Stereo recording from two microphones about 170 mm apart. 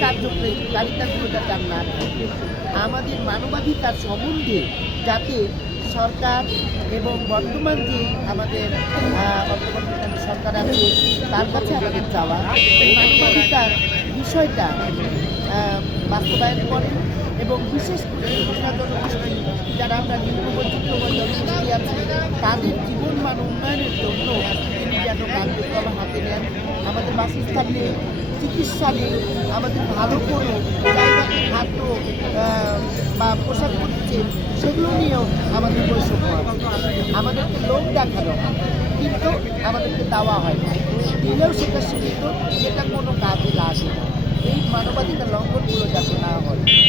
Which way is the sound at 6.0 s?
35° right (ahead or behind).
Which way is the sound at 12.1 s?
35° right (ahead or behind).